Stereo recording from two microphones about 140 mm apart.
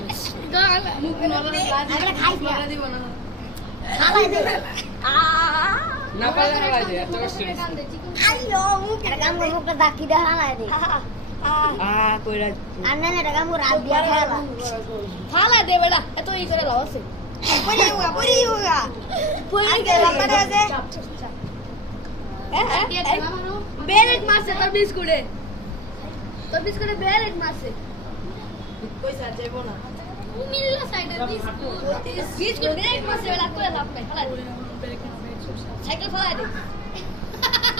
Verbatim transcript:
barrack મારશે તો બિસ્કુટે તો બિસ્કુટે બેરેક મારશે કોઈ સાચે બોના હું મિલ્લા સાઈડ બિસ્કુટ બિસ્કુટ બેરેક મારશે વેલા કોઈ લાપ નહીં ફલા સાયકલ ફલા દે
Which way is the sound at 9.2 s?
45° right (ahead or behind).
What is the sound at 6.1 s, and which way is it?
Speech, 90° left.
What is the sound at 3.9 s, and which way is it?
A woman's voice, 30° right (ahead or behind).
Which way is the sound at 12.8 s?
40° right (ahead or behind).